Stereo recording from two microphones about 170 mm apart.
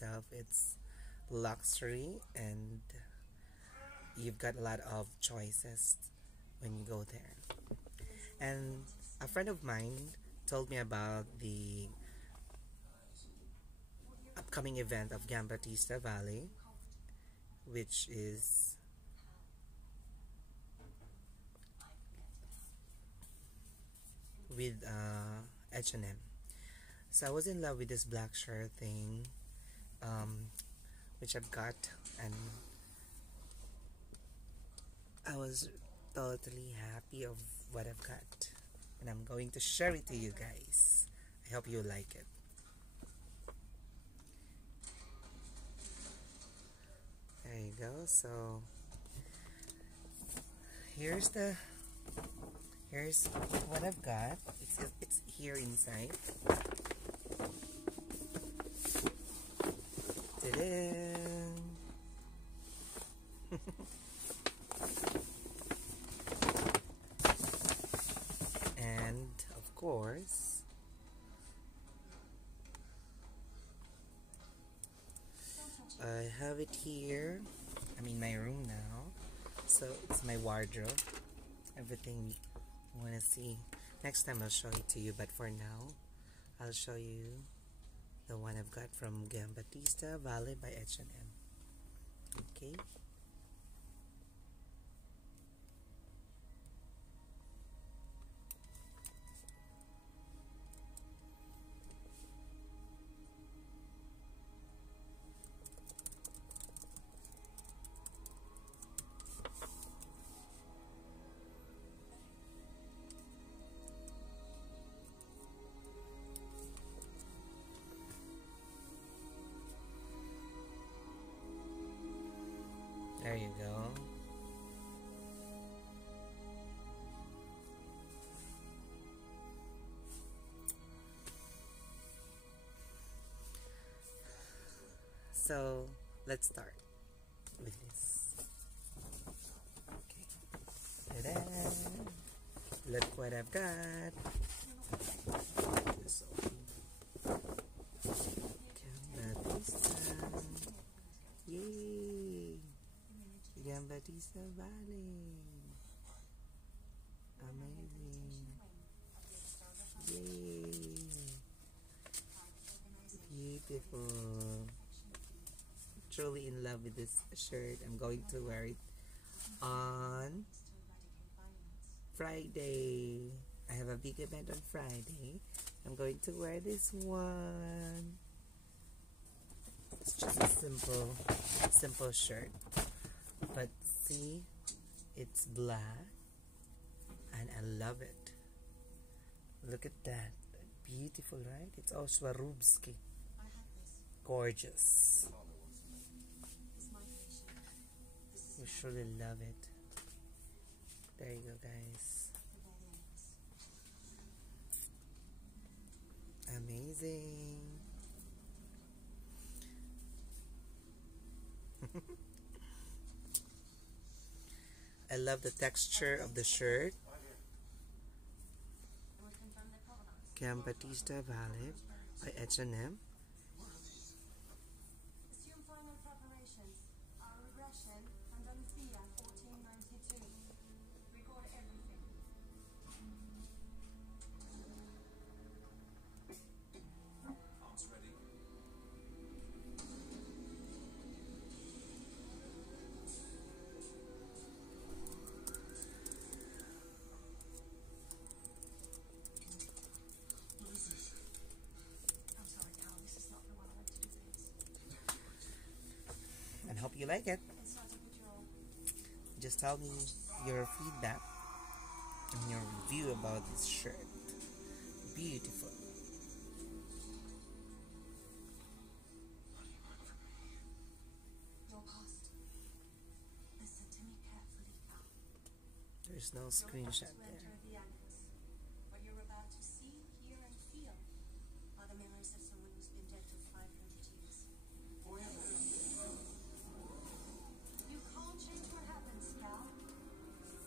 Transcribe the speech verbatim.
stuff. It's luxury, and you've got a lot of choices when you go there. And a friend of mine told me about the upcoming event of Giambattista Valley, which is with uh, H and M. So I was in love with this black shirt thing, um, which I've got, and I was totally happy of what I've got, and I'm going to share it to you guys. I hope you like it. There you go. So here's the here's what I've got. It's it's here inside. Ta-da! And of course, I have it here. I'm in my room now, so it's my wardrobe. Everything you want to see. Next time I'll show it to you, but for now, I'll show you the one I've got from Giambattista Valley by H and M. Okay. There you go. So let's start with this. Okay. Ta-da! Look what I've got. This Giambattista. Yay! Giambattista Valley. Amazing. Yay. Beautiful. Truly in love with this shirt. I'm going to wear it on Friday. I have a big event on Friday. I'm going to wear this one. It's just a simple, simple shirt. But see, it's black, and I love it. Look at that. Beautiful, right? It's all Swarovski. Gorgeous. You surely love it. There you go, guys. Amazing. I love the texture of the shirt. Giambattista Valley by H and M. Hope you like it. Just tell me your feedback and your review about this shirt. Beautiful. There's no screenshot there. What you're about to see, hear, and feel are the memories of someone who's been dead for five hundred years. You can't change what happens, Cal.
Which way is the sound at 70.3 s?
Centre (ahead or behind).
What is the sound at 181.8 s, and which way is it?
Speech, centre (ahead or behind).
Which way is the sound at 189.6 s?
10° left (ahead or behind).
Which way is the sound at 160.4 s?
Centre (ahead or behind).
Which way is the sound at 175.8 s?
5° right (ahead or behind).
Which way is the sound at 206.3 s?
Centre (ahead or behind).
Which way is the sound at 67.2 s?
20° left (ahead or behind).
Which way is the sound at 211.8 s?
Centre (ahead or behind).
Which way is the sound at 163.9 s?
Centre (ahead or behind).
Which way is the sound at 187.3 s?
Centre (ahead or behind).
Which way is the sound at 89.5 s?
Centre (ahead or behind).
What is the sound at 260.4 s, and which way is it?
Speech, centre (ahead or behind).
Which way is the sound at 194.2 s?
10° left (ahead or behind).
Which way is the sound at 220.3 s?
Centre (ahead or behind).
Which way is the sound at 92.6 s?
Centre (ahead or behind).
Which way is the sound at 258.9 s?
Centre (ahead or behind).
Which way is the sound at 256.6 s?
Centre (ahead or behind).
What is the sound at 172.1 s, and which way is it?
Speech, centre (ahead or behind).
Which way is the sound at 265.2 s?
Centre (ahead or behind).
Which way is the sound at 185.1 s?
Centre (ahead or behind).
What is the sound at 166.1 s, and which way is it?
Speech, centre (ahead or behind).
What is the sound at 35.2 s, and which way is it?
Speech, centre (ahead or behind).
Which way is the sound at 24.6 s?
Centre (ahead or behind).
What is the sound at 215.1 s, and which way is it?
Speech, centre (ahead or behind).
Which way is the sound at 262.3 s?
Centre (ahead or behind).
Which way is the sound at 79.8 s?
Centre (ahead or behind).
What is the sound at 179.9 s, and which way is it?
Vehicle, centre (ahead or behind).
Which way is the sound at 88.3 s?
Centre (ahead or behind).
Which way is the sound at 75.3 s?
Centre (ahead or behind).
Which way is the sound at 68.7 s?
5° left (ahead or behind).